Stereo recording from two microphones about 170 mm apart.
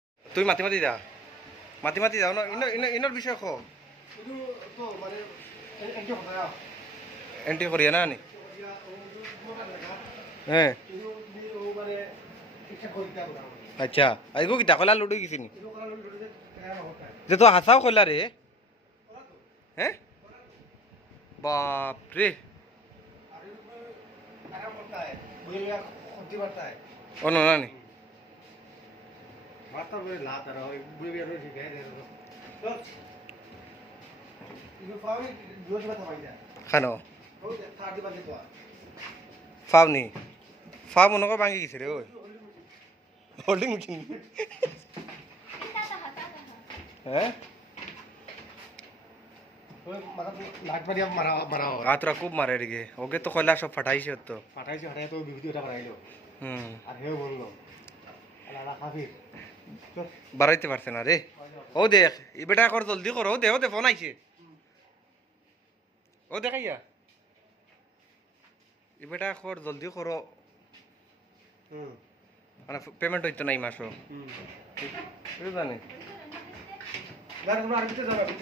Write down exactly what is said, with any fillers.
তুই মাতি মাতি যা মাতি মাতি যাও না ইন ইন ইনর বিষয় কো শুধু তো মানে এন্টি হতা এন্টি করিয়া না নি হ্যাঁ তুমি ও মানে ঠিকঠাক কইতা বলা আচ্ছা আইগো কি টাকলা লুডু গিছি নি যে তো হাসাও কইলা রে হ্যাঁ বাপ রে আরাম করতা है বুঝিয়া খুঁটি বাতা है ও না না নি মাথা বলে লাত আর বুঝিয়া রই শিখাই দে তো ইগো ফাউনি জোশ কথা বাইদা খানো ও থার্টি বাজে তো ফাউনি ফাউ মনকো ভাঙি গিছে রে ওই হোল্ডিং মেশিন হ্যাঁ ওই মাথা লাট মারিয়া মারা মারা রাতরা খুব মারে রে ওকে তো কয়লা সব ফাটাইছে তো ফাটাইছে হারাই তো ভিডিওটা বানাইলো হুম আর হে বললো আলা কাফির বাড়াইতে পারছে না রে ও দেখ এই বেটা কর জলদি কর ও দে ও দে ফোন আইছে ও দেখাইয়া এই বেটা কর জলদি করো হুম মানে পেমেন্ট হইতো নাই মাসো হুম বুঝছ না গাড়ি তোমরা আর কিতে যাবে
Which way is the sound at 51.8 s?
10° left (ahead or behind).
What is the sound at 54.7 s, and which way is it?
Speech, 85° left.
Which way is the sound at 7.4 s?
5° left (ahead or behind).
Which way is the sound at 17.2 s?
40° left (ahead or behind).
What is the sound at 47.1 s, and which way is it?
Speech, 35° left (ahead or behind).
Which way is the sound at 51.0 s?
65° left (ahead or behind).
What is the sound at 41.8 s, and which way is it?
Speech, centre (ahead or behind).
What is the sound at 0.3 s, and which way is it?
A man's voice, 5° left (ahead or behind).